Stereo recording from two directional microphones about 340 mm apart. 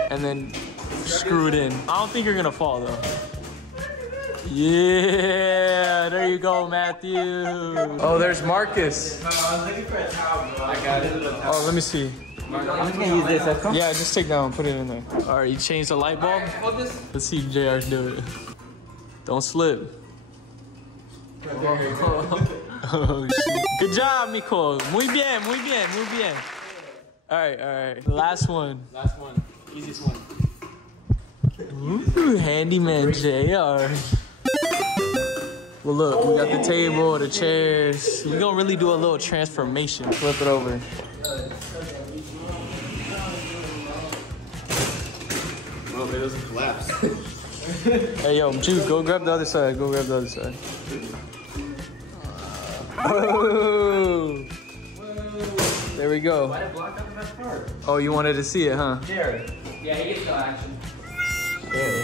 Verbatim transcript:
and then screw it in. I don't think you're gonna fall though. Yeah, there you go, Matthew. Oh, there's Marcus. I was looking for a towel, bro. I got it. Oh, let me see. I'm just gonna use this. That's cool. Yeah, just take that one, put it in there. All right, you changed the light bulb. Right, let's see J R do it. Don't slip. Oh, good job, Miko. Muy bien, muy bien, muy bien. All right, all right. Last one. Last one. Easiest one. Ooh, handyman J R. Well, look, we got the table, the chairs. We're gonna really do a little transformation. Flip it over. Oh, it doesn't collapse. Hey, yo, Jude, go grab the other side. Go grab the other side. Oh. There we go. Why did it block out the best part? Oh, you wanted to see it, huh? Jared. Yeah, he gets no action. Yeah.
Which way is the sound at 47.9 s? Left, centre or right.
Left.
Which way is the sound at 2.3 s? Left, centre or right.
Centre.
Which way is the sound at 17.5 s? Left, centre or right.
Centre.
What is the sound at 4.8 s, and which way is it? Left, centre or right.
Speech, centre.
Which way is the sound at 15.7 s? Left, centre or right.
Left.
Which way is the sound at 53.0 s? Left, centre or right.
Centre.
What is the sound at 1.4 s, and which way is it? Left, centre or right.
Speech, left.